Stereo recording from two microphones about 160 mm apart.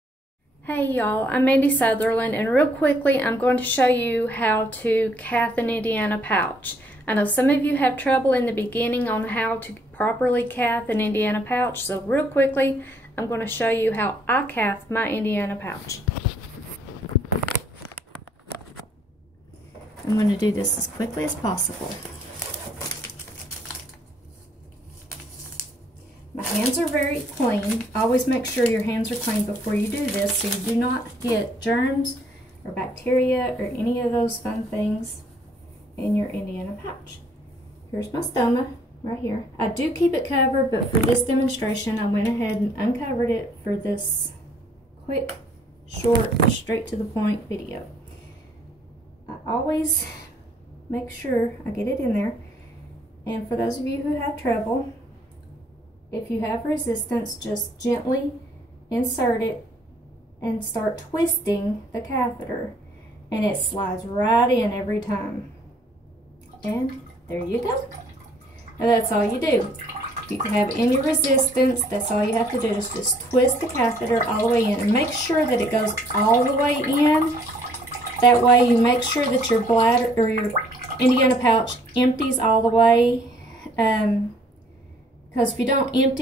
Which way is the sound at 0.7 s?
10° left (ahead or behind).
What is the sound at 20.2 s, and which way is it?
Speech, 25° left (ahead or behind).